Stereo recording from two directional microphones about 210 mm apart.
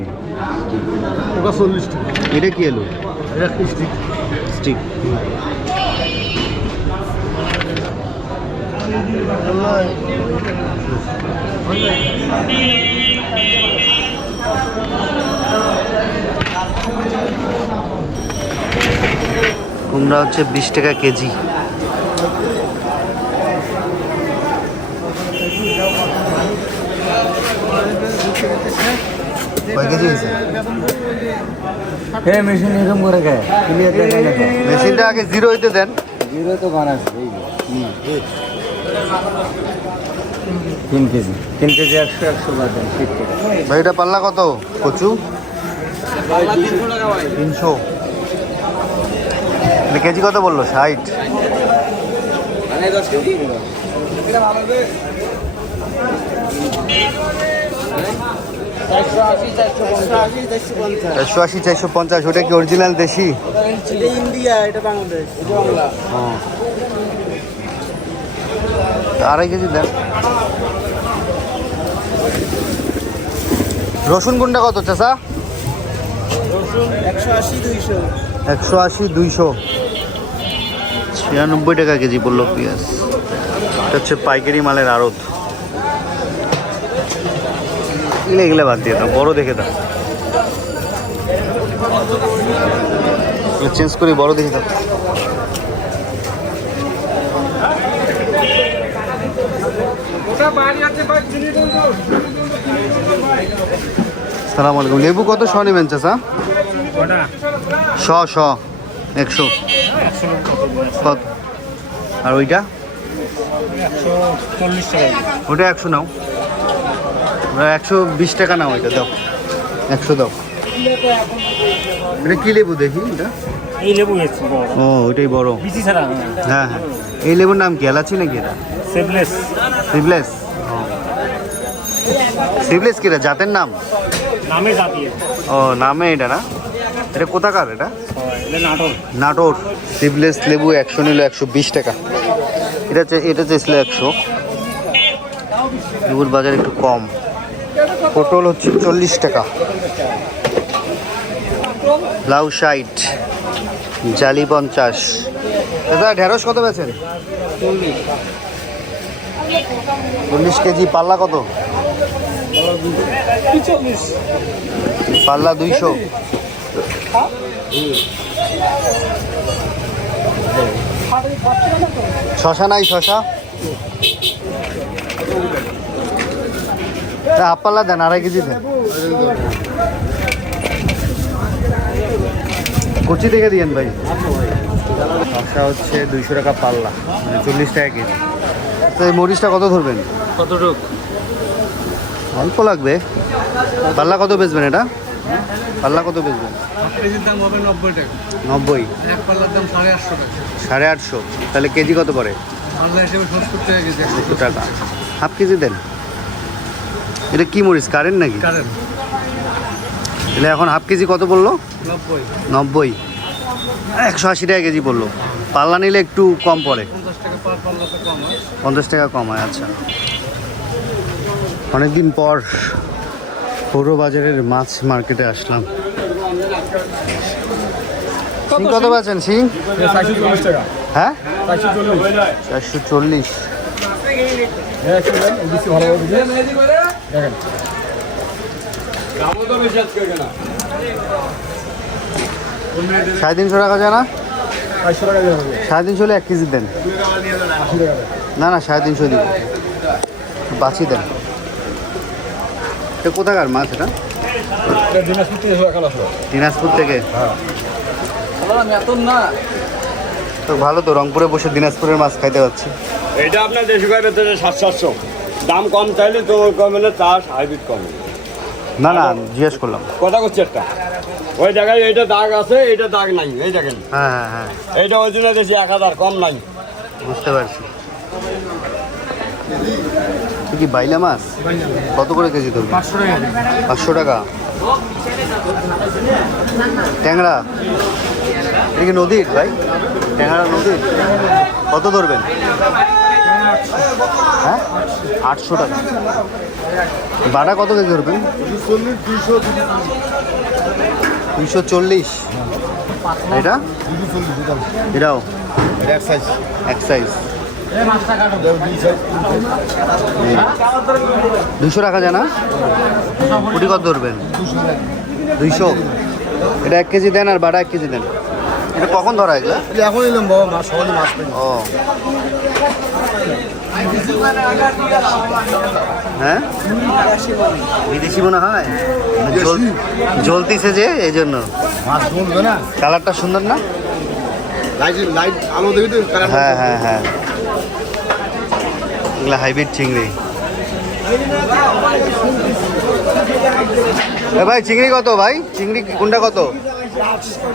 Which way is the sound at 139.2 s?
15° right (ahead or behind).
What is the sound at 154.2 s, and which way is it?
Speech, centre (ahead or behind).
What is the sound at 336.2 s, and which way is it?
Speech, 20° right (ahead or behind).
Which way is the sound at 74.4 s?
Centre (ahead or behind).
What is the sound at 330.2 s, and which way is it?
Speech, 5° right (ahead or behind).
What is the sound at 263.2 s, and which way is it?
A man's voice, 55° right (ahead or behind).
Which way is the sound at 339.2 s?
Centre (ahead or behind).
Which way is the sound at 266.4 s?
10° right (ahead or behind).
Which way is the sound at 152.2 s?
5° right (ahead or behind).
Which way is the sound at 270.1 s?
30° right (ahead or behind).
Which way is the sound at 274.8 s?
25° right (ahead or behind).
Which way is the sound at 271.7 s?
20° right (ahead or behind).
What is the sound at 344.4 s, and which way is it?
Speech, 15° right (ahead or behind).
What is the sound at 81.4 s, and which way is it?
Speech, centre (ahead or behind).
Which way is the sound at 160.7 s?
30° right (ahead or behind).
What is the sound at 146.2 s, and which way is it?
Speech, 5° right (ahead or behind).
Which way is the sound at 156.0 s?
10° right (ahead or behind).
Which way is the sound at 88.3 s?
10° right (ahead or behind).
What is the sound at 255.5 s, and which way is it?
Speech, 40° right (ahead or behind).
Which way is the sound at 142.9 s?
10° right (ahead or behind).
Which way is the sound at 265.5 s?
30° right (ahead or behind).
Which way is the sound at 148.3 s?
5° right (ahead or behind).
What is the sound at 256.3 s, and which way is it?
A man's voice, 5° right (ahead or behind).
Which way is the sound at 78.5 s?
10° right (ahead or behind).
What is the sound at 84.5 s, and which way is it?
Speech, 10° left (ahead or behind).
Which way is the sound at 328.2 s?
5° right (ahead or behind).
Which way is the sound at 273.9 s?
5° right (ahead or behind).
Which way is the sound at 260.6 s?
5° right (ahead or behind).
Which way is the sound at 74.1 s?
15° right (ahead or behind).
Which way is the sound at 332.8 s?
5° right (ahead or behind).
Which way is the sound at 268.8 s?
Centre (ahead or behind).